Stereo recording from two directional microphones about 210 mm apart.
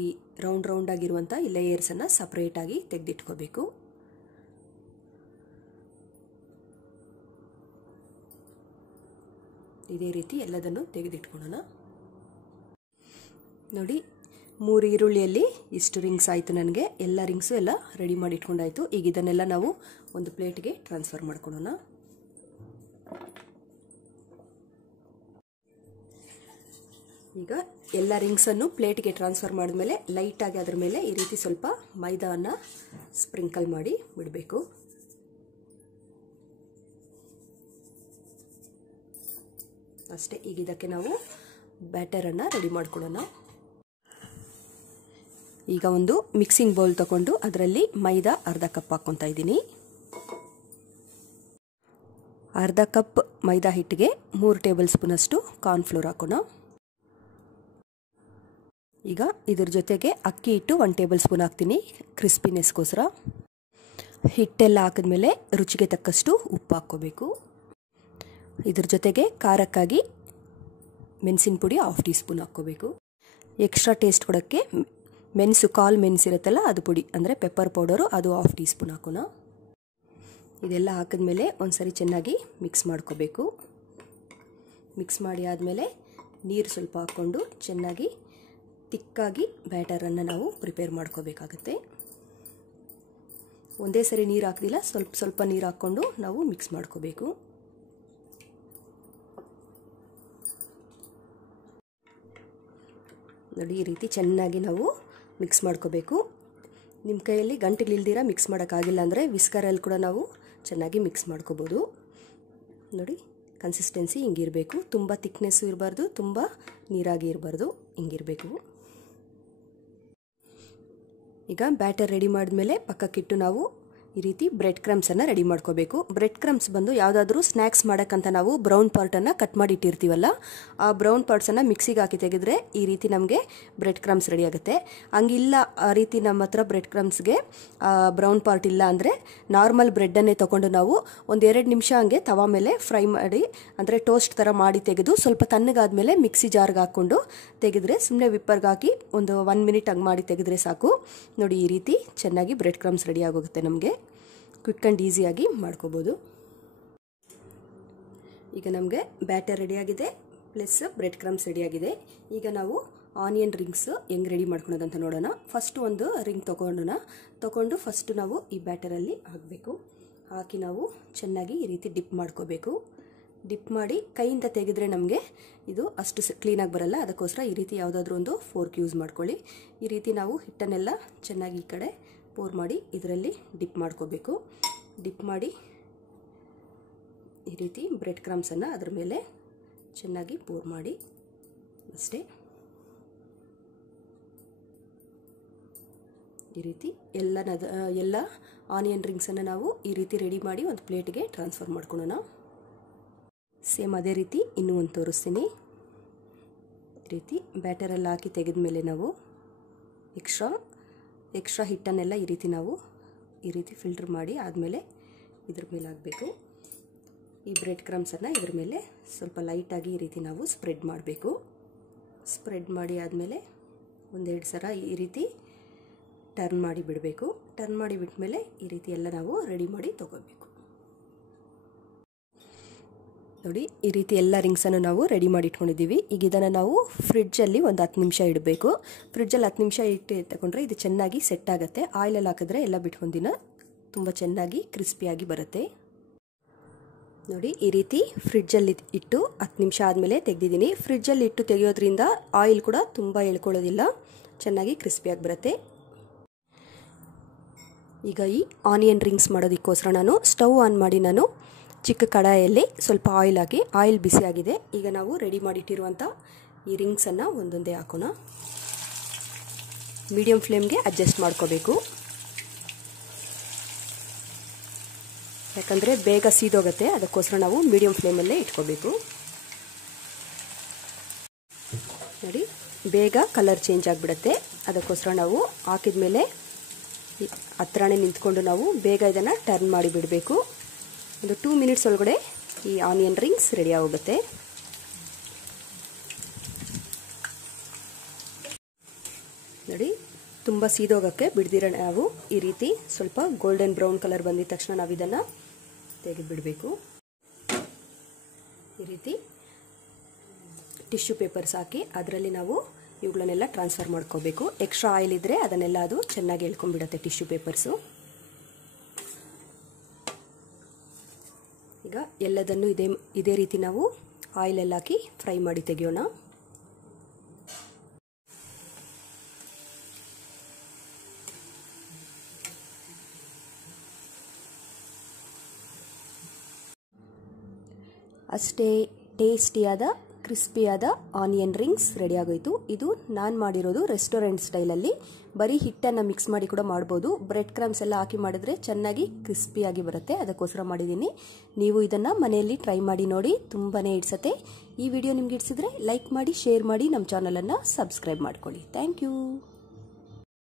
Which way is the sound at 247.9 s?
40° left (ahead or behind).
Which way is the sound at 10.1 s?
50° left (ahead or behind).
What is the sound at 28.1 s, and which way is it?
A woman's voice, 50° left (ahead or behind).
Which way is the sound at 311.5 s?
45° left (ahead or behind).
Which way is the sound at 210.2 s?
50° left (ahead or behind).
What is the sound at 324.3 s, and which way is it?
Speech, 45° left (ahead or behind).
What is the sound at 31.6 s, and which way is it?
A woman's voice, 50° left (ahead or behind).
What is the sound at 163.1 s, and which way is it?
A woman's voice, 45° left (ahead or behind).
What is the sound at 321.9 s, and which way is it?
Speech, 45° left (ahead or behind).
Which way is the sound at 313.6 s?
45° left (ahead or behind).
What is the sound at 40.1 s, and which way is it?
A woman's voice, 50° left (ahead or behind).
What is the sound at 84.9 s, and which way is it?
A woman's voice, 45° left (ahead or behind).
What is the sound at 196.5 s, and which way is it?
A woman's voice, 50° left (ahead or behind).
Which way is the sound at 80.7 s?
50° left (ahead or behind).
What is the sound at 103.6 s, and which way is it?
Speech, 45° left (ahead or behind).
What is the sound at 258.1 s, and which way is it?
Speech, 40° left (ahead or behind).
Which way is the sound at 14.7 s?
50° left (ahead or behind).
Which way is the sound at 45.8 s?
50° left (ahead or behind).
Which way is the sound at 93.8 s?
50° left (ahead or behind).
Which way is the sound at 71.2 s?
50° left (ahead or behind).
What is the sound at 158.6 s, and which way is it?
A woman's voice, 50° left (ahead or behind).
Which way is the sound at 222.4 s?
50° left (ahead or behind).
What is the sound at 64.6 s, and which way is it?
A woman's voice, 55° left (ahead or behind).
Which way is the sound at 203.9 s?
50° left (ahead or behind).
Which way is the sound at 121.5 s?
50° left (ahead or behind).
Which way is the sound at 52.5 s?
50° left (ahead or behind).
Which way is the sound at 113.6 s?
50° left (ahead or behind).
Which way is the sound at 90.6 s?
50° left (ahead or behind).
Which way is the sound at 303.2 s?
40° left (ahead or behind).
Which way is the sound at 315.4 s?
50° left (ahead or behind).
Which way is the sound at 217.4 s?
50° left (ahead or behind).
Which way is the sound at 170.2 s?
45° left (ahead or behind).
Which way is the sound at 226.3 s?
50° left (ahead or behind).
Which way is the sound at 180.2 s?
50° left (ahead or behind).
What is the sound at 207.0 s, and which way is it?
Speech, 50° left (ahead or behind).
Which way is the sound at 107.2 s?
50° left (ahead or behind).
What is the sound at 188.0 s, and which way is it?
A woman's voice, 50° left (ahead or behind).